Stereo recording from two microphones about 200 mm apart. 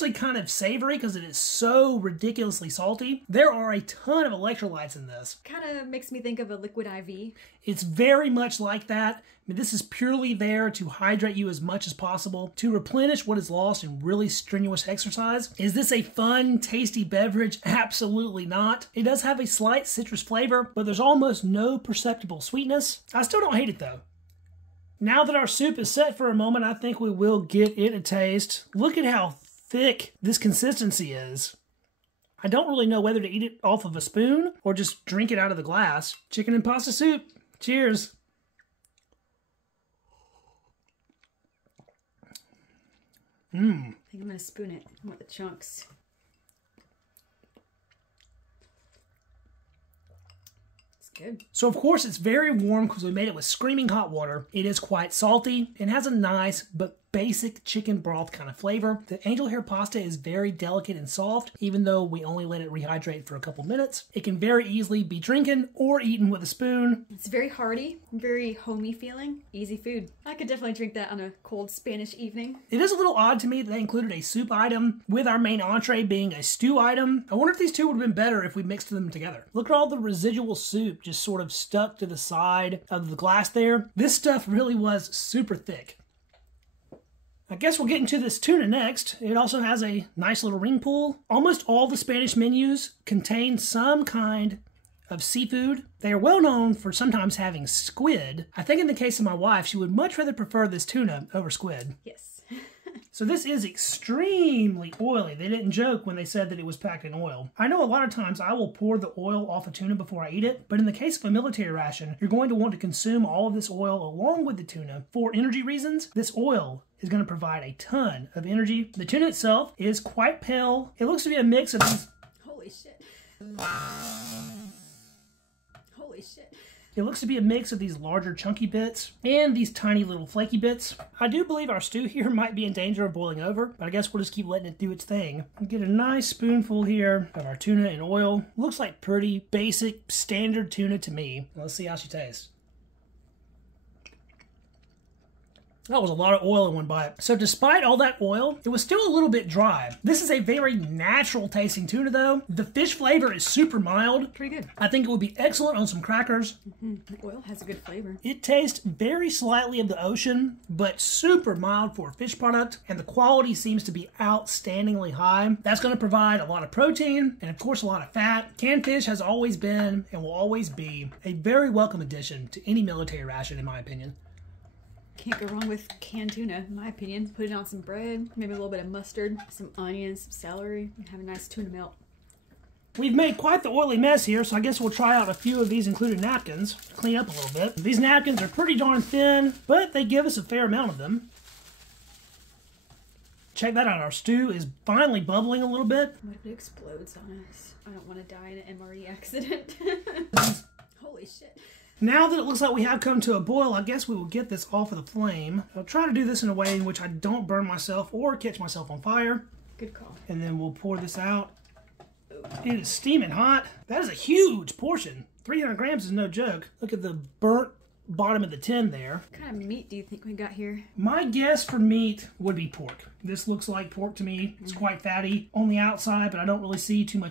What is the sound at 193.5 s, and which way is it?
Speech, 40° right (ahead or behind).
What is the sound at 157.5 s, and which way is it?
Speech, 40° left (ahead or behind).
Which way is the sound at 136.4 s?
50° right (ahead or behind).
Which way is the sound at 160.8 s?
55° right (ahead or behind).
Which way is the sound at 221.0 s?
50° right (ahead or behind).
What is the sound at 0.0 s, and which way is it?
Speech, 55° right (ahead or behind).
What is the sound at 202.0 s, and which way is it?
Speech, 45° right (ahead or behind).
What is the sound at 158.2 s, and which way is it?
Speech, 40° right (ahead or behind).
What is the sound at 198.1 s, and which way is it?
Speech, 40° left (ahead or behind).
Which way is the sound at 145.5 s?
60° right (ahead or behind).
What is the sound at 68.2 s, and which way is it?
Speech, 40° left (ahead or behind).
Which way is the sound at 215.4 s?
45° right (ahead or behind).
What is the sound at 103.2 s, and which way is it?
Speech, 50° right (ahead or behind).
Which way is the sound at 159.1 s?
40° right (ahead or behind).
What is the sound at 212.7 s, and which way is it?
Speech, 40° right (ahead or behind).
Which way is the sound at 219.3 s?
45° left (ahead or behind).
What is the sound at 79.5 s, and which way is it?
Speech, 35° right (ahead or behind).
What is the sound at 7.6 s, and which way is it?
Speech, 50° right (ahead or behind).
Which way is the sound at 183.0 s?
35° right (ahead or behind).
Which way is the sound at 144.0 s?
65° right (ahead or behind).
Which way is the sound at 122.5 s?
45° left (ahead or behind).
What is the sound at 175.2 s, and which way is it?
Speech, 35° left (ahead or behind).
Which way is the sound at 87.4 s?
40° right (ahead or behind).